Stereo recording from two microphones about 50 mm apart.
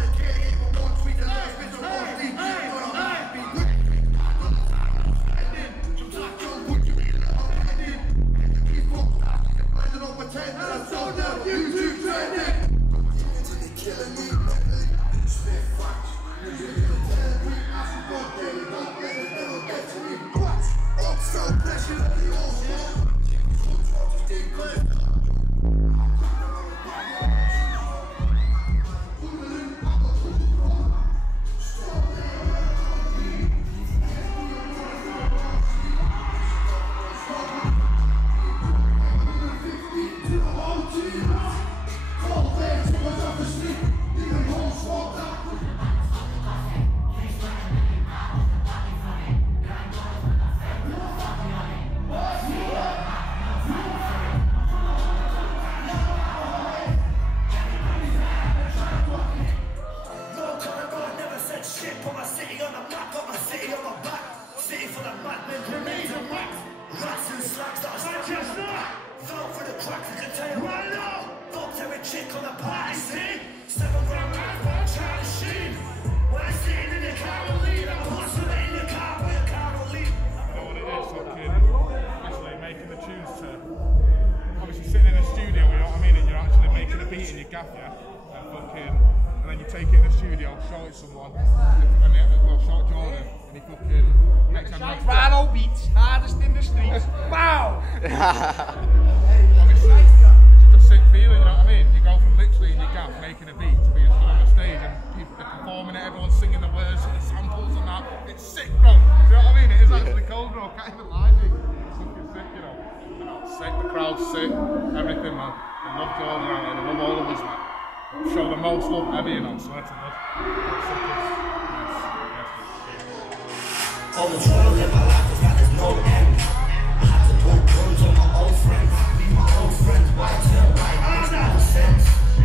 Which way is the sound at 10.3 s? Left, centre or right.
Right.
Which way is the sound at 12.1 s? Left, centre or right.
Right.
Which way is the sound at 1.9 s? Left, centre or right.
Right.